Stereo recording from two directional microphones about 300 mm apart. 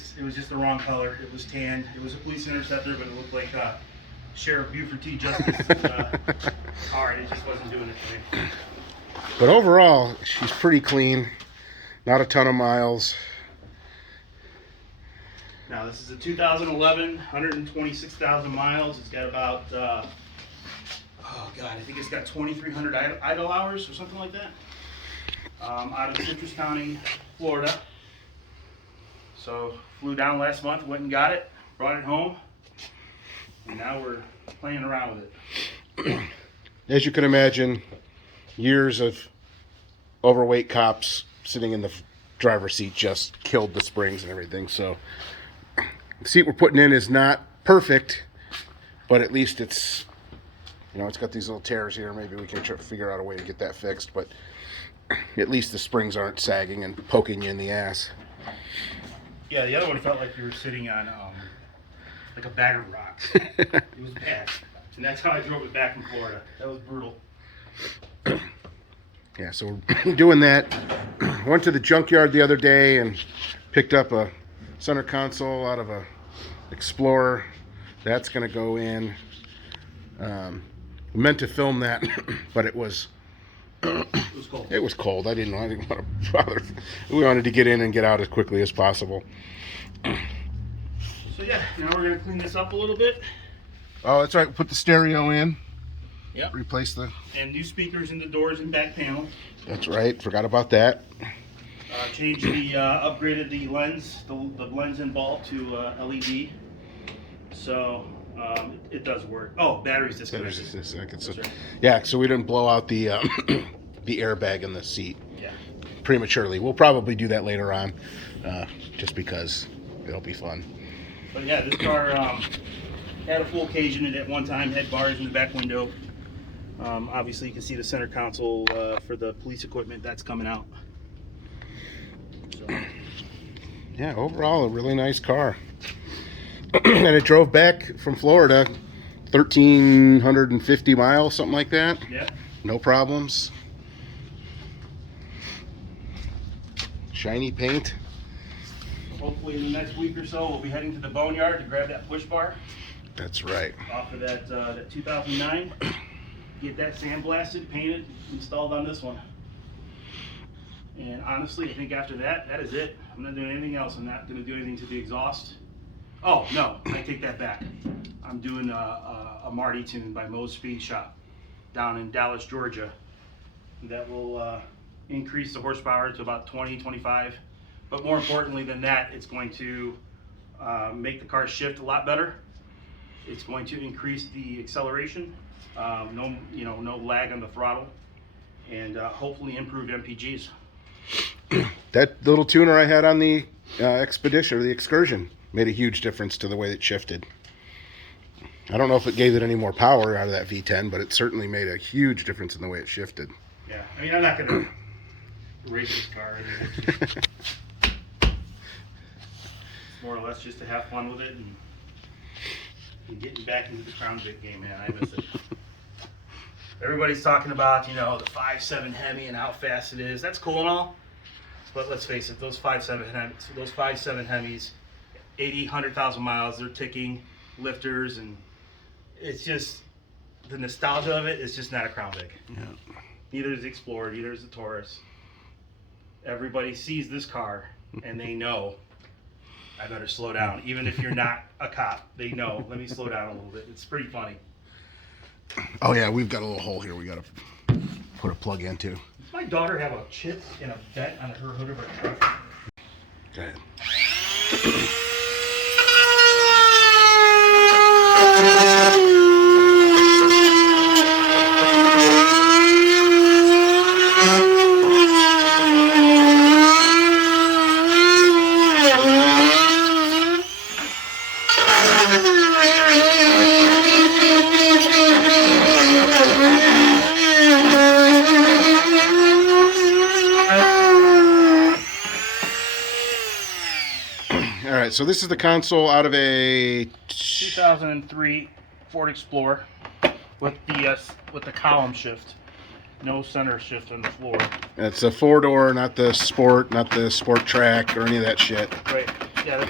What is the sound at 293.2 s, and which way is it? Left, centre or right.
Speech, right.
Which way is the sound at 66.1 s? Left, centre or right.
Centre.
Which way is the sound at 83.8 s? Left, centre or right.
Centre.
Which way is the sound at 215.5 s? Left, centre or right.
Centre.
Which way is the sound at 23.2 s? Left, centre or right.
Centre.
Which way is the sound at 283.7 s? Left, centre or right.
Centre.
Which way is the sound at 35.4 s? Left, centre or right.
Centre.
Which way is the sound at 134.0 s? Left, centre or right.
Centre.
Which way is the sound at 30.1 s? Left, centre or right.
Centre.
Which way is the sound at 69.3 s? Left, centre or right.
Centre.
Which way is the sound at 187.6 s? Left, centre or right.
Right.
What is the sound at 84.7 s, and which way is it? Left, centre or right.
Speech, centre.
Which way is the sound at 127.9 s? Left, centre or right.
Left.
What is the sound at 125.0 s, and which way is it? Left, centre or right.
Speech, centre.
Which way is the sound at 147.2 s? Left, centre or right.
Centre.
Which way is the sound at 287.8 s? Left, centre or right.
Right.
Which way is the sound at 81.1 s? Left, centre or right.
Centre.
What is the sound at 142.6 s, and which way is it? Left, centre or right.
Speech, centre.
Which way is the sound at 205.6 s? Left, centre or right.
Centre.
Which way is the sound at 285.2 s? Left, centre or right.
Centre.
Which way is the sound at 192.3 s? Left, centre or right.
Centre.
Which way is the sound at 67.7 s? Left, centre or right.
Centre.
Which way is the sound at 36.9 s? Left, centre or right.
Centre.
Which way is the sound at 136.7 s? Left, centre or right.
Centre.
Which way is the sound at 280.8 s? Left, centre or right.
Centre.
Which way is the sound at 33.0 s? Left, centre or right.
Centre.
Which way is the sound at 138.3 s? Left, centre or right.
Centre.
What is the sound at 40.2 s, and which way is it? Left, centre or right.
A man's voice, centre.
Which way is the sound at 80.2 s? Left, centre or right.
Centre.